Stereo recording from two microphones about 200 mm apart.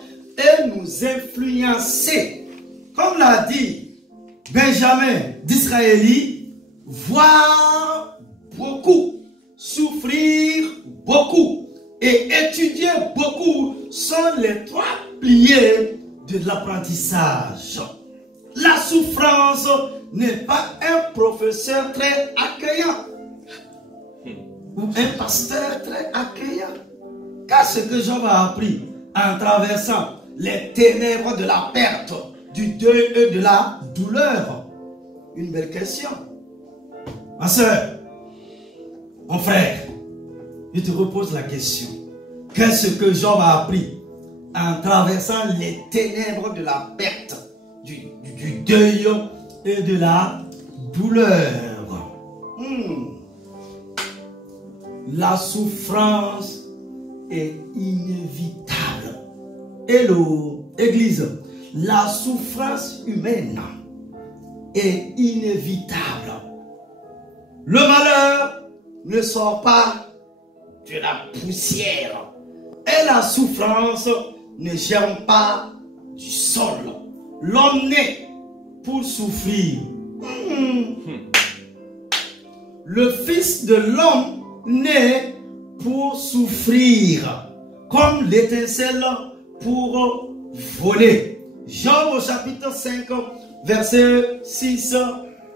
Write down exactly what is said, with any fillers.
et nous influencer. Comme l'a dit Benjamin d'Israéli, voir beaucoup, souffrir beaucoup et étudier beaucoup sont les trois piliers de l'apprentissage. La souffrance n'est pas un professeur très accueillant ou un pasteur très accueillant. Car ce que Job a appris en traversant les ténèbres de la perte, du deuil et de la douleur. Une belle question. Ma soeur, mon frère, je te repose la question. Qu'est-ce que Job a appris en traversant les ténèbres de la perte, du, du, du deuil et de la douleur? hmm. La souffrance est inévitable. Hello, Église. La souffrance humaine est inévitable. Le malheur ne sort pas de la poussière. Et la souffrance ne germe pas du sol. L'homme naît pour souffrir. Mmh. Le Fils de l'homme naît pour souffrir, comme l'étincelle pour voler. Jean au chapitre cinq, verset six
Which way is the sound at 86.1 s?
Centre (ahead or behind).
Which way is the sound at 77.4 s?
50° right (ahead or behind).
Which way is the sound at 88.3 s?
50° right (ahead or behind).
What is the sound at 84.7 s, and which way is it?
Music, 50° right (ahead or behind).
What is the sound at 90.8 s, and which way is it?
Music, 50° right (ahead or behind).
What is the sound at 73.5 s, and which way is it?
Music, 50° right (ahead or behind).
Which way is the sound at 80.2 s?
Centre (ahead or behind).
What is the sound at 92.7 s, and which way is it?
Speech, centre (ahead or behind).